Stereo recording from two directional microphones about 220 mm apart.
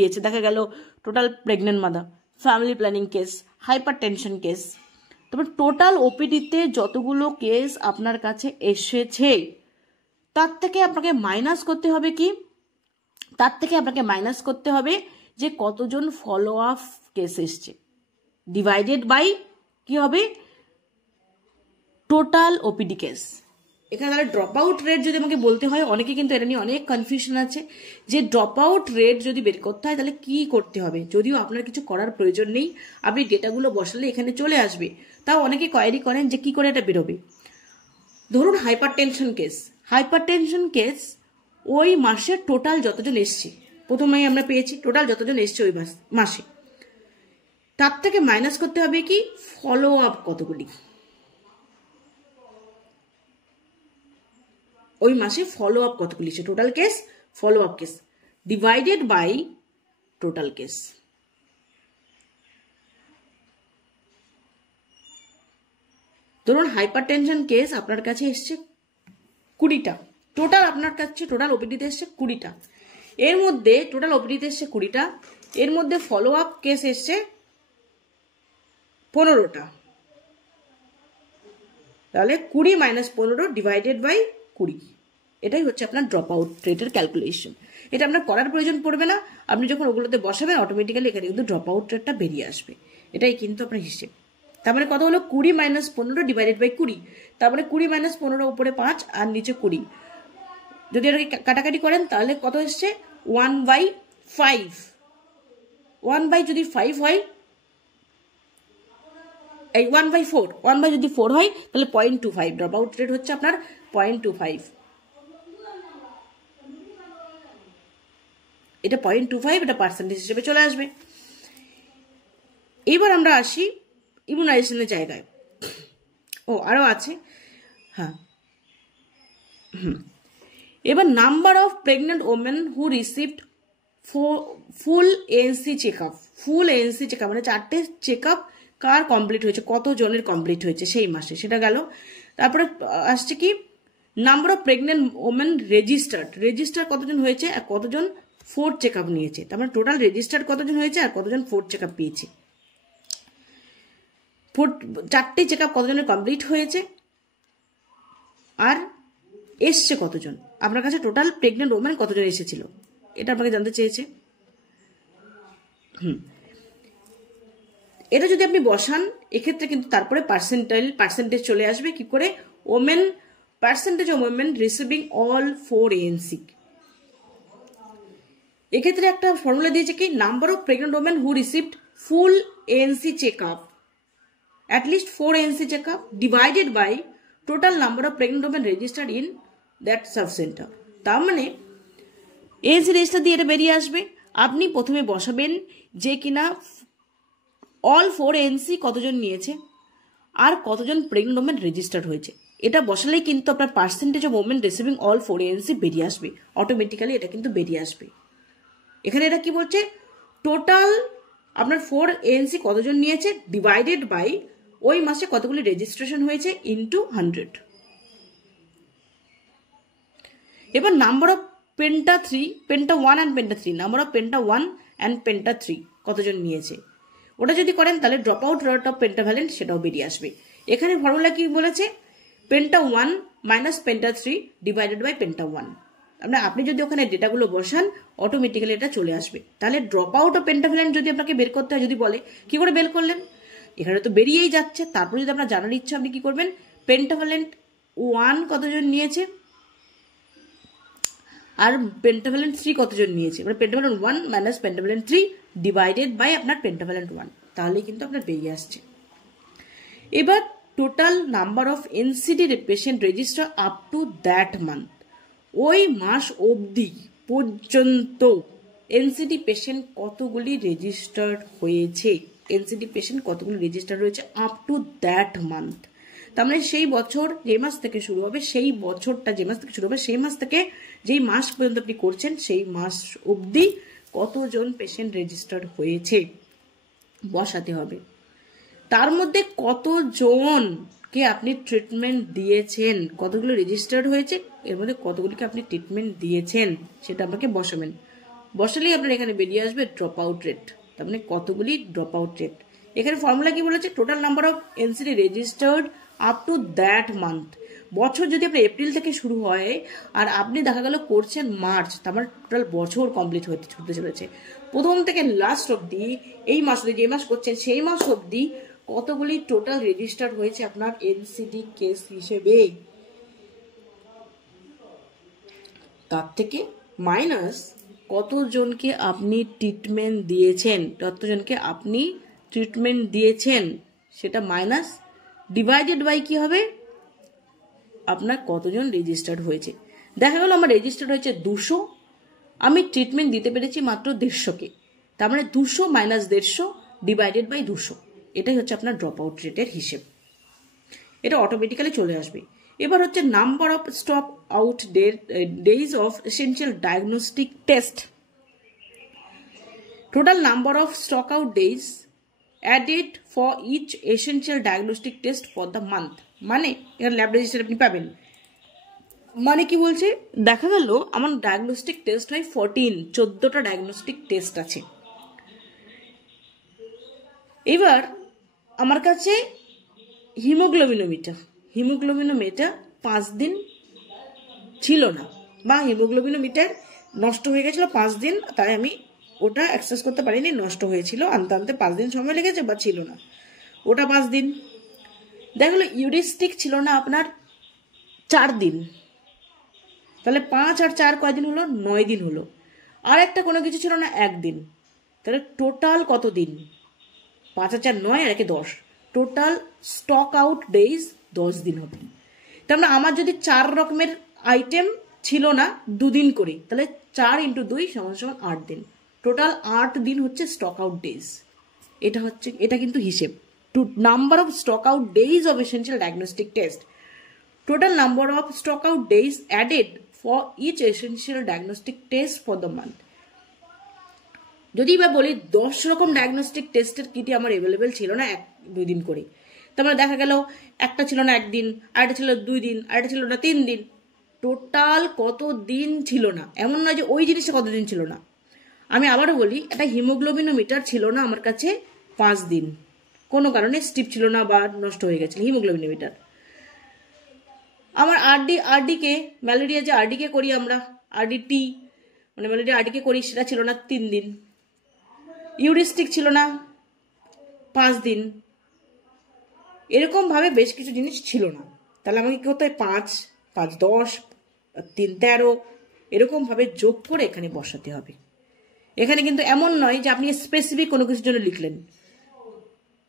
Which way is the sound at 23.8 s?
45° right (ahead or behind).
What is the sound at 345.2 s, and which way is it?
Speech, 40° right (ahead or behind).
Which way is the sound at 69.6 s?
45° right (ahead or behind).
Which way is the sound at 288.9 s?
40° right (ahead or behind).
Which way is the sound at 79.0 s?
45° right (ahead or behind).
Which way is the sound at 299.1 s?
40° right (ahead or behind).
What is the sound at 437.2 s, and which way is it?
A woman's voice, 40° right (ahead or behind).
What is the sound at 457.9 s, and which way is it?
A woman's voice, 40° right (ahead or behind).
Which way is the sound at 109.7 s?
45° right (ahead or behind).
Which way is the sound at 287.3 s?
40° right (ahead or behind).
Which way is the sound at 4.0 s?
25° right (ahead or behind).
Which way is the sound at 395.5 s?
45° right (ahead or behind).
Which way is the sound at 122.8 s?
40° right (ahead or behind).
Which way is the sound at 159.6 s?
40° right (ahead or behind).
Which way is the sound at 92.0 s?
40° right (ahead or behind).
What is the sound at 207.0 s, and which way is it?
Speech, 45° right (ahead or behind).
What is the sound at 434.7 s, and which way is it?
A woman's voice, 45° right (ahead or behind).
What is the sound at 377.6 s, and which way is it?
Speech, 40° right (ahead or behind).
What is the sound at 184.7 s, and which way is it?
A woman's voice, 45° right (ahead or behind).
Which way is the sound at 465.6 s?
40° right (ahead or behind).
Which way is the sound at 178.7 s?
45° right (ahead or behind).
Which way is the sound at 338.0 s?
40° right (ahead or behind).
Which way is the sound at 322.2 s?
50° right (ahead or behind).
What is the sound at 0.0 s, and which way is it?
A woman's voice, 30° right (ahead or behind).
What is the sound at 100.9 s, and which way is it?
Speech, 40° right (ahead or behind).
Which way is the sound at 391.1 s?
45° right (ahead or behind).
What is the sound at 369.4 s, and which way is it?
Speech, 45° right (ahead or behind).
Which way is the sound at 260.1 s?
40° right (ahead or behind).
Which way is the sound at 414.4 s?
45° right (ahead or behind).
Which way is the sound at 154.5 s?
40° right (ahead or behind).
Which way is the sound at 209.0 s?
40° right (ahead or behind).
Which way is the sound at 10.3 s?
30° right (ahead or behind).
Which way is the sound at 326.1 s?
50° right (ahead or behind).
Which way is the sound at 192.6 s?
35° right (ahead or behind).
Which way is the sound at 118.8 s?
40° right (ahead or behind).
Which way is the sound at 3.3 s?
Centre (ahead or behind).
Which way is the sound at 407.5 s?
40° right (ahead or behind).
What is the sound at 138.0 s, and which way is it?
A man's voice, 40° right (ahead or behind).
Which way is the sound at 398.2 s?
35° right (ahead or behind).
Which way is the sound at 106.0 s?
40° right (ahead or behind).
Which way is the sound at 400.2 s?
40° right (ahead or behind).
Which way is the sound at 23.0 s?
35° right (ahead or behind).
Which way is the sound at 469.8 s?
40° right (ahead or behind).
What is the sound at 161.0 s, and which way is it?
A woman's voice, 40° right (ahead or behind).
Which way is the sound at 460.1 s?
40° right (ahead or behind).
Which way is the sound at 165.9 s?
35° right (ahead or behind).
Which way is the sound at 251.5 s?
40° right (ahead or behind).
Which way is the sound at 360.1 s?
40° right (ahead or behind).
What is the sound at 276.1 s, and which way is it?
Speech, 40° right (ahead or behind).